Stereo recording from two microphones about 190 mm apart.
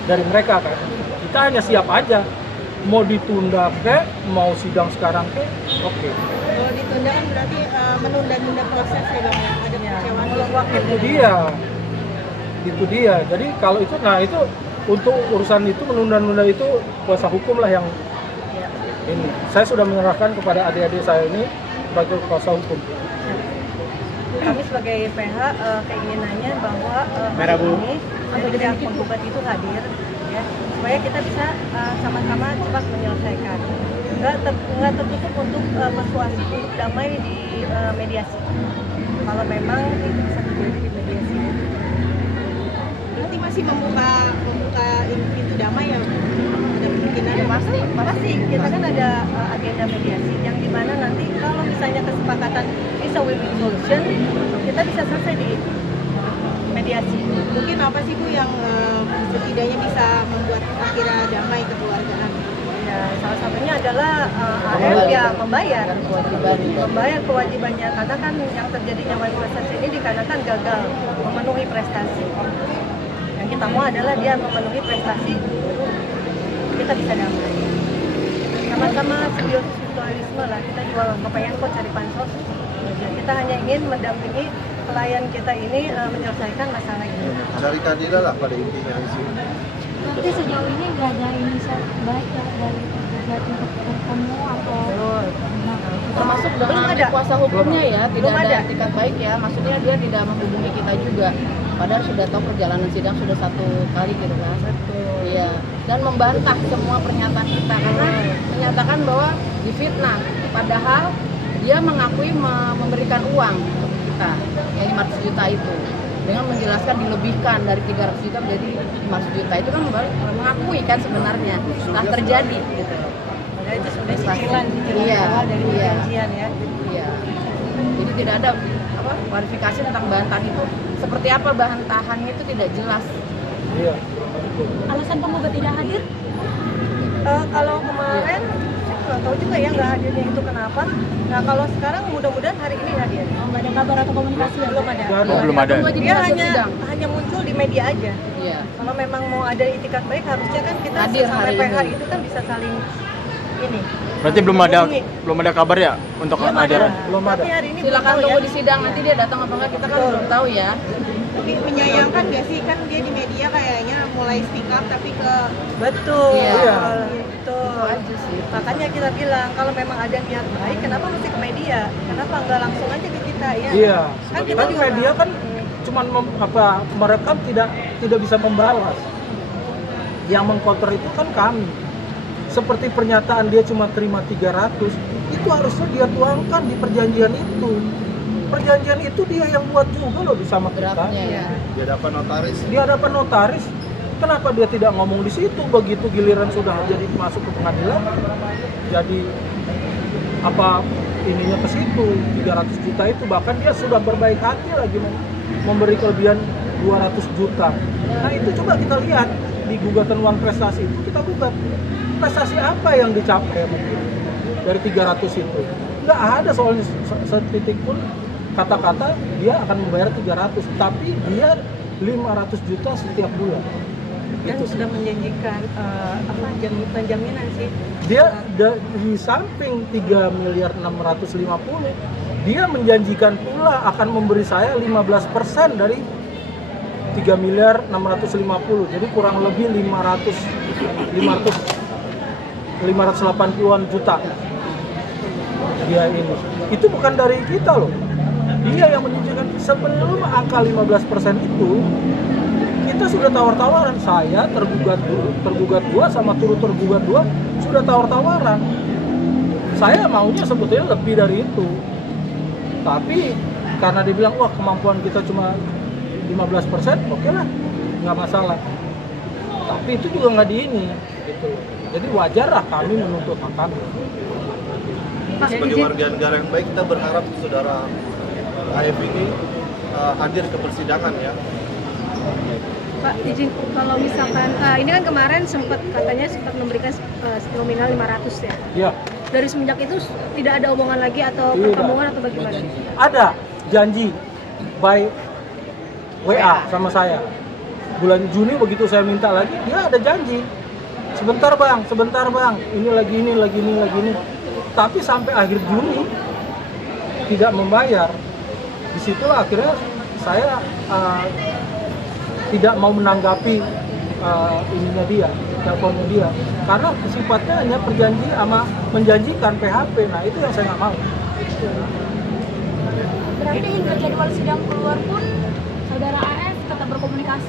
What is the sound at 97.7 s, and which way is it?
Speech, 25° right (ahead or behind).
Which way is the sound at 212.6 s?
15° left (ahead or behind).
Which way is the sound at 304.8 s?
15° left (ahead or behind).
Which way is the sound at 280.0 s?
25° left (ahead or behind).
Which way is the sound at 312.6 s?
15° left (ahead or behind).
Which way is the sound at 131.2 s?
20° right (ahead or behind).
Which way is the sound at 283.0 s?
55° left (ahead or behind).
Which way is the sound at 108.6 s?
20° right (ahead or behind).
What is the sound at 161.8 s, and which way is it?
Speech, 60° left (ahead or behind).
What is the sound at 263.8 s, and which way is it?
Speech, 20° left (ahead or behind).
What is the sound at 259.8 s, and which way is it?
Speech, 15° left (ahead or behind).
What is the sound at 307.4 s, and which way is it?
A man's voice, 15° left (ahead or behind).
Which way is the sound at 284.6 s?
60° left (ahead or behind).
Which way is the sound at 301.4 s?
15° left (ahead or behind).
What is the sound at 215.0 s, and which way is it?
Speech, 15° left (ahead or behind).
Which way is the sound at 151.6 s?
5° right (ahead or behind).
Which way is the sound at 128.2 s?
20° right (ahead or behind).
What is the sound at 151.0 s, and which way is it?
A woman's voice, 20° right (ahead or behind).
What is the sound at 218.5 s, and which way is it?
Speech, 15° left (ahead or behind).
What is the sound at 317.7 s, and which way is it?
A man's voice, 15° left (ahead or behind).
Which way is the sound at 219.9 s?
15° left (ahead or behind).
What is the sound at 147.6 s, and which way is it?
A man's voice, 5° right (ahead or behind).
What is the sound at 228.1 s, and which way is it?
Speech, 15° left (ahead or behind).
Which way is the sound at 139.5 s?
Centre (ahead or behind).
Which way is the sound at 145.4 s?
Centre (ahead or behind).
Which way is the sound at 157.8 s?
20° right (ahead or behind).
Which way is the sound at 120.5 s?
20° right (ahead or behind).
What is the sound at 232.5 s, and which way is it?
Speech, 15° left (ahead or behind).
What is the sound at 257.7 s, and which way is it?
Speech, 15° left (ahead or behind).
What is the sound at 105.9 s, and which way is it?
Speech, 25° right (ahead or behind).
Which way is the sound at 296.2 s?
15° left (ahead or behind).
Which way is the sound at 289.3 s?
55° left (ahead or behind).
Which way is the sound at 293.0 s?
15° left (ahead or behind).